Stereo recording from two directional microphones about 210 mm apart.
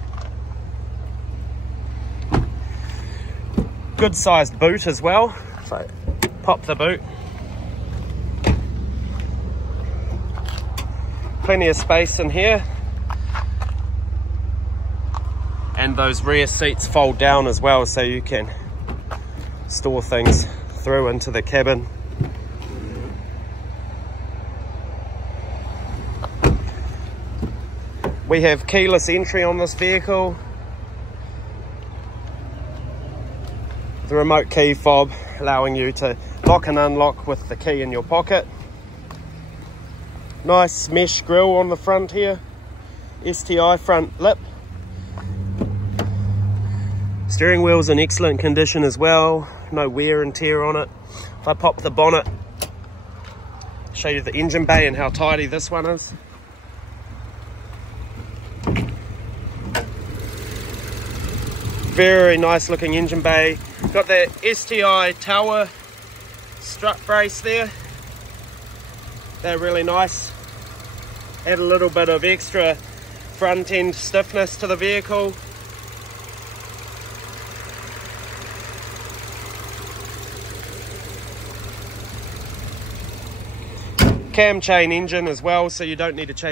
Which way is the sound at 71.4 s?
15° right (ahead or behind).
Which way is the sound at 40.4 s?
20° left (ahead or behind).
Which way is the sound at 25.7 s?
55° left (ahead or behind).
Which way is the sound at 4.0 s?
10° left (ahead or behind).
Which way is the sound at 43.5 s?
25° left (ahead or behind).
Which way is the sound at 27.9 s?
Centre (ahead or behind).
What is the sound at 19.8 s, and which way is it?
Speech, 15° left (ahead or behind).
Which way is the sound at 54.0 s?
10° left (ahead or behind).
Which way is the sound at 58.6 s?
45° left (ahead or behind).